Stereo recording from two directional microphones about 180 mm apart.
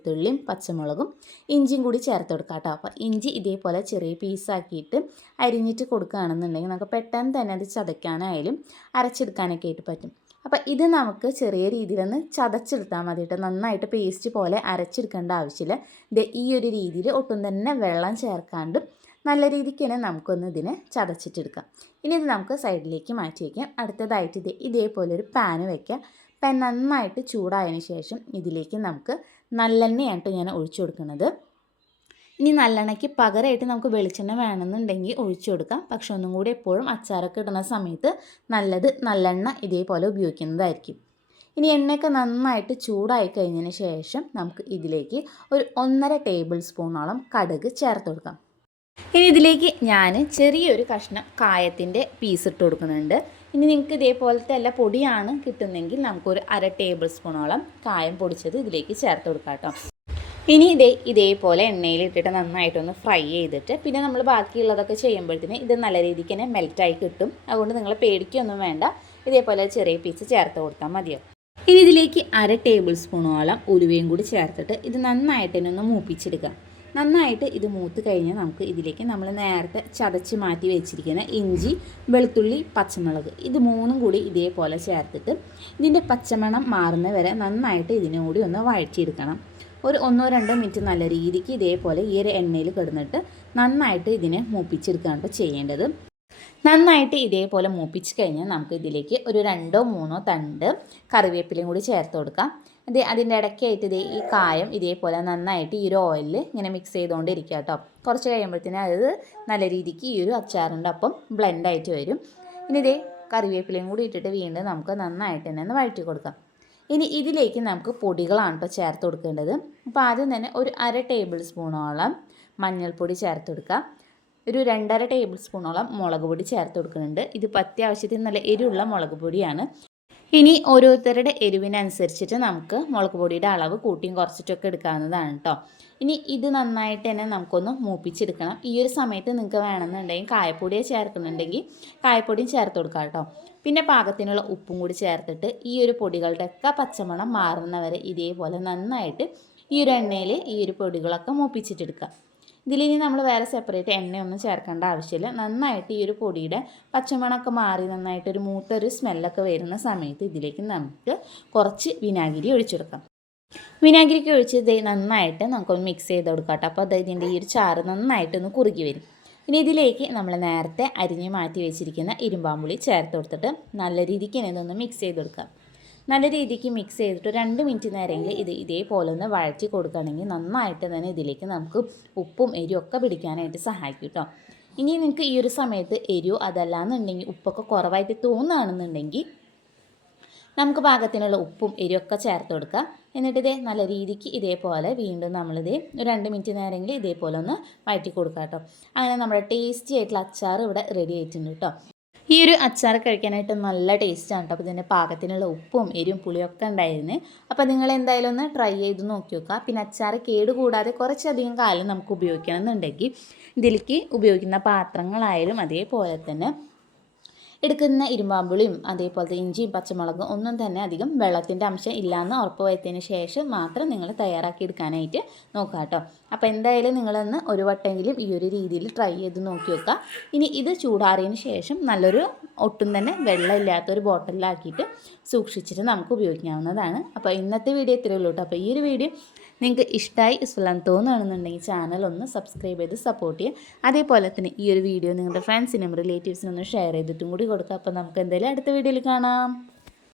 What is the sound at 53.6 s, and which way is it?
A woman's voice, 30° left (ahead or behind).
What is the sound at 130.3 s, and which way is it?
A woman's voice, 50° left (ahead or behind).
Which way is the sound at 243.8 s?
45° left (ahead or behind).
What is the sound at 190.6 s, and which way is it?
A woman's voice, 25° left (ahead or behind).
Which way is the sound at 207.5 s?
20° left (ahead or behind).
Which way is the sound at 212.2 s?
40° left (ahead or behind).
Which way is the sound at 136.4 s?
25° left (ahead or behind).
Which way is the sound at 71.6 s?
45° left (ahead or behind).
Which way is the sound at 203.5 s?
20° left (ahead or behind).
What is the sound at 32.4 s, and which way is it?
A woman's voice, 40° left (ahead or behind).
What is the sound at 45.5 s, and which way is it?
A woman's voice, 15° left (ahead or behind).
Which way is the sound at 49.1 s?
50° left (ahead or behind).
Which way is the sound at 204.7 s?
25° left (ahead or behind).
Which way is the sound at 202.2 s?
40° left (ahead or behind).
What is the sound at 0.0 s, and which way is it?
A woman's voice, 20° left (ahead or behind).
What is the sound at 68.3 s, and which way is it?
A woman's voice, 25° left (ahead or behind).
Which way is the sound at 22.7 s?
20° left (ahead or behind).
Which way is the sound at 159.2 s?
30° left (ahead or behind).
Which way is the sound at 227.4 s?
20° left (ahead or behind).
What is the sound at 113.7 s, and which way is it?
A woman's voice, 15° left (ahead or behind).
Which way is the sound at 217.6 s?
20° left (ahead or behind).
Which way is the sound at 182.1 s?
25° left (ahead or behind).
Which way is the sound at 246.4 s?
35° left (ahead or behind).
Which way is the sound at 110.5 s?
30° left (ahead or behind).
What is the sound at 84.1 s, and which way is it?
A woman's voice, 20° left (ahead or behind).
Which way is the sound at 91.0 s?
20° left (ahead or behind).